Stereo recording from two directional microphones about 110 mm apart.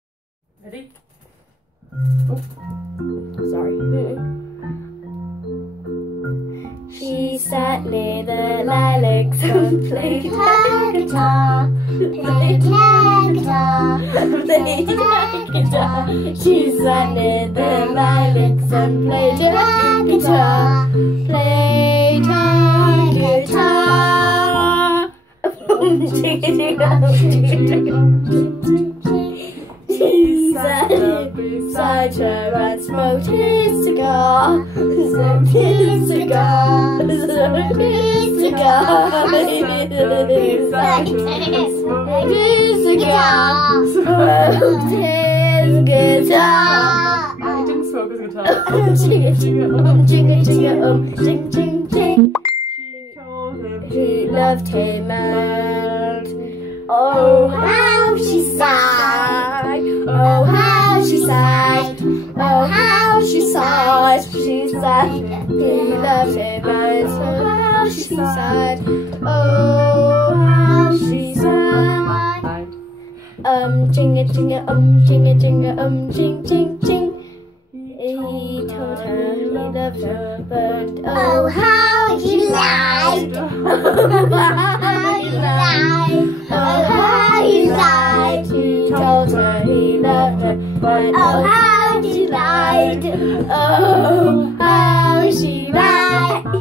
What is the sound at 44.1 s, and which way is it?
Speech, 30° left (ahead or behind).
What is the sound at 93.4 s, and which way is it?
Music, 30° left (ahead or behind).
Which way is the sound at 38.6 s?
40° left (ahead or behind).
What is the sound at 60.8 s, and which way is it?
Child singing, 30° left (ahead or behind).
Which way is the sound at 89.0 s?
30° left (ahead or behind).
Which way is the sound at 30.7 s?
30° left (ahead or behind).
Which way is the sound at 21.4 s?
35° left (ahead or behind).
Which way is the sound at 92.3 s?
5° right (ahead or behind).